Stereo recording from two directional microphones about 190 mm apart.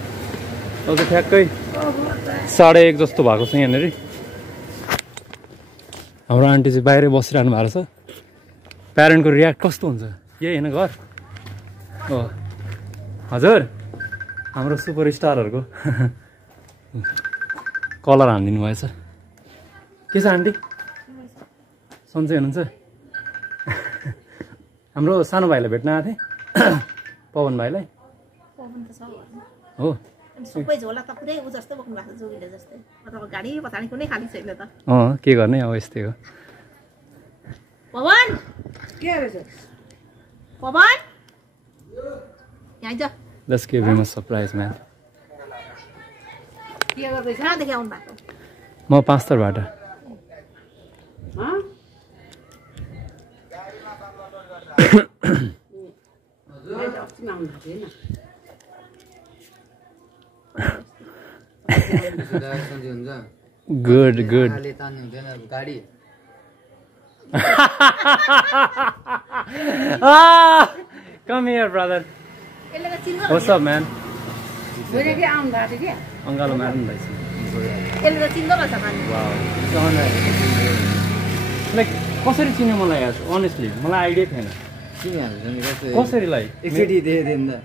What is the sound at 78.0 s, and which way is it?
Speech, 15° left (ahead or behind).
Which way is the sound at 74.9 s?
55° right (ahead or behind).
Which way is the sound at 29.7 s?
10° right (ahead or behind).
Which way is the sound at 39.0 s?
50° left (ahead or behind).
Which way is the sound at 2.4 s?
5° right (ahead or behind).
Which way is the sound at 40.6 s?
10° right (ahead or behind).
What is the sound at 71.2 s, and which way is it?
A man's voice, 5° right (ahead or behind).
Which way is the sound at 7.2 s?
30° left (ahead or behind).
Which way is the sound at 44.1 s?
25° right (ahead or behind).